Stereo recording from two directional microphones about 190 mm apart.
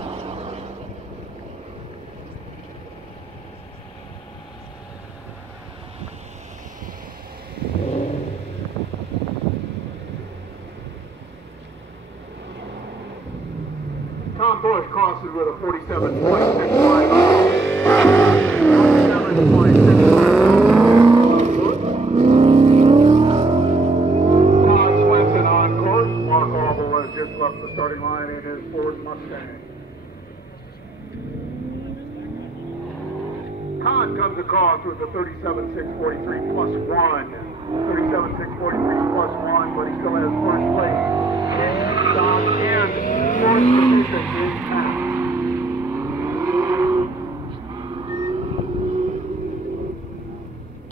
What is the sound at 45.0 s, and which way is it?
Vehicle, 15° right (ahead or behind).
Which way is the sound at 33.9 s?
60° left (ahead or behind).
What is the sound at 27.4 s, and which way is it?
Vehicle, 50° left (ahead or behind).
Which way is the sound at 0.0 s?
30° right (ahead or behind).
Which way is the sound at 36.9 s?
65° left (ahead or behind).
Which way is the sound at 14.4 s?
25° left (ahead or behind).